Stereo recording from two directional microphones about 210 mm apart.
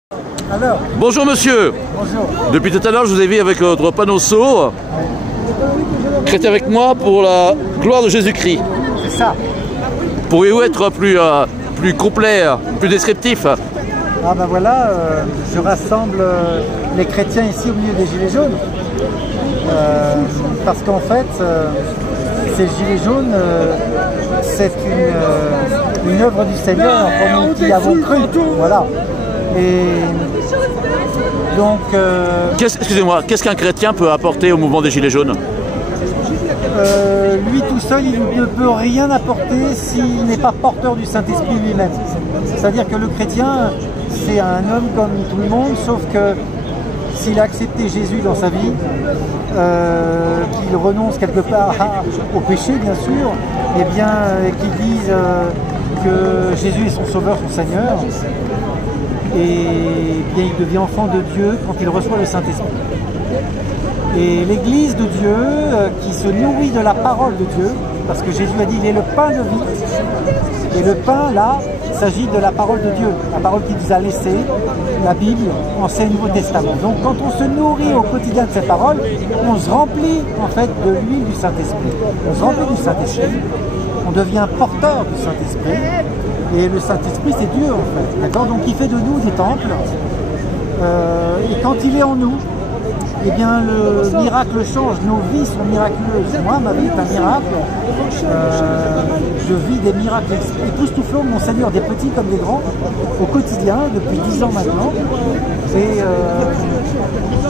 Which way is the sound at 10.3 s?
Centre (ahead or behind).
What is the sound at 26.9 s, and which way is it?
Speech, 50° left (ahead or behind).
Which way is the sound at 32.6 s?
Centre (ahead or behind).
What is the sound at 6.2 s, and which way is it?
Speech, centre (ahead or behind).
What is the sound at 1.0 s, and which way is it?
Speech, centre (ahead or behind).